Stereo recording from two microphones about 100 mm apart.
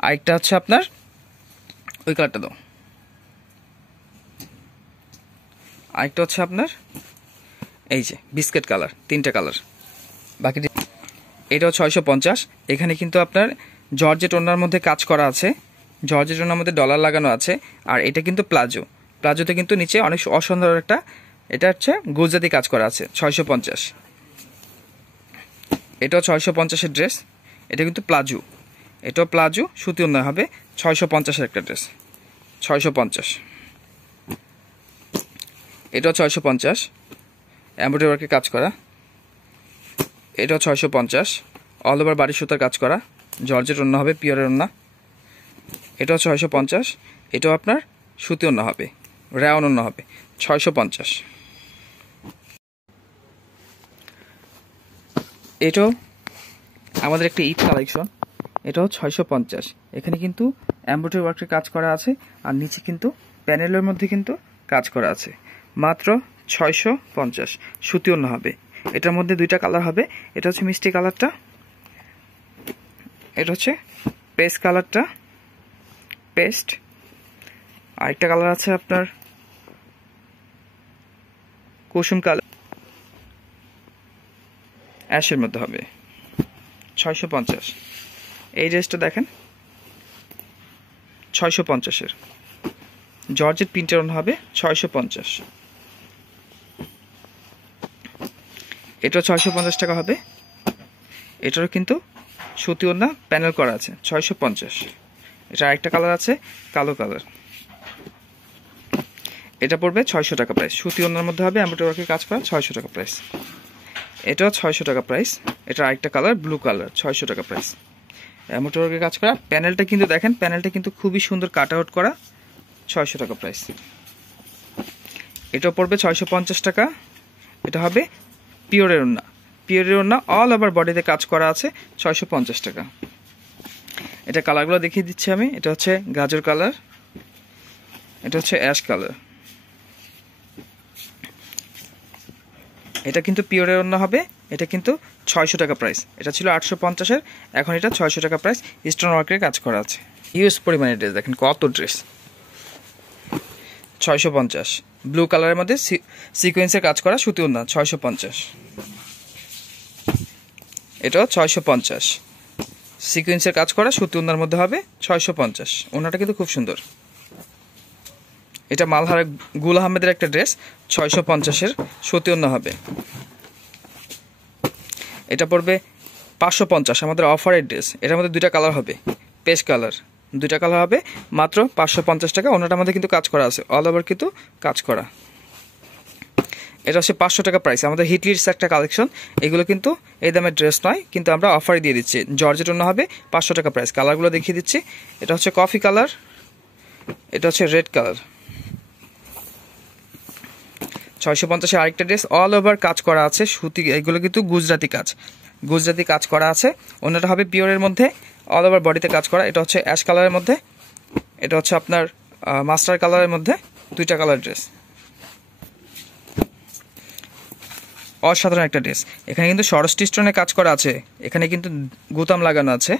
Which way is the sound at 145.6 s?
5° right (ahead or behind).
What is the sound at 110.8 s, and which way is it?
Speech, 5° right (ahead or behind).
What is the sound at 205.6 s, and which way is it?
Speech, 15° right (ahead or behind).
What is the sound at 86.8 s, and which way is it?
Speech, 20° right (ahead or behind).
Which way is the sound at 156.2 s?
5° right (ahead or behind).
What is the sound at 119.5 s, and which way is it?
Speech, 25° right (ahead or behind).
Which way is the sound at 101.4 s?
10° right (ahead or behind).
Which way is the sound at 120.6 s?
35° right (ahead or behind).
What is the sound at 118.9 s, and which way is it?
Speech, 45° right (ahead or behind).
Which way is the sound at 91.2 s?
10° right (ahead or behind).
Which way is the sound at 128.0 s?
20° right (ahead or behind).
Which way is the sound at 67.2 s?
15° right (ahead or behind).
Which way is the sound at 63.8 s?
15° right (ahead or behind).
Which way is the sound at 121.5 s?
5° right (ahead or behind).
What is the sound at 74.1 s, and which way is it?
Speech, 20° right (ahead or behind).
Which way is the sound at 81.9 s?
15° right (ahead or behind).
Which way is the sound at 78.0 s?
25° right (ahead or behind).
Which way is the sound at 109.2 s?
15° right (ahead or behind).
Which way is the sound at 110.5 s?
20° right (ahead or behind).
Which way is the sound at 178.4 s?
5° right (ahead or behind).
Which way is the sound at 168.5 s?
Centre (ahead or behind).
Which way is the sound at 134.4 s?
10° right (ahead or behind).